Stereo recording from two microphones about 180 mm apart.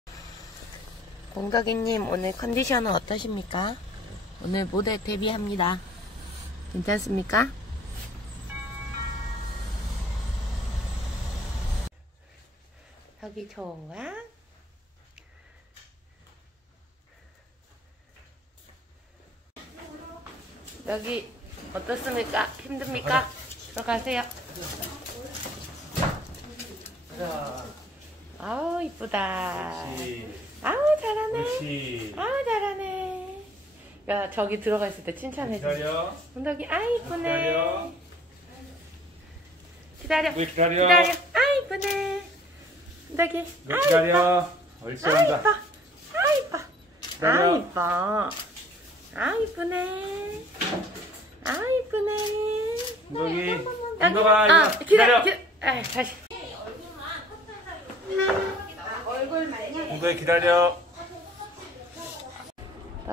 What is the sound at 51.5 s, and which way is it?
Speech, 10° right (ahead or behind).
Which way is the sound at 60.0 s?
15° right (ahead or behind).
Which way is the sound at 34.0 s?
10° right (ahead or behind).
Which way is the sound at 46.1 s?
15° right (ahead or behind).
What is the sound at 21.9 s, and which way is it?
A woman's voice, 5° right (ahead or behind).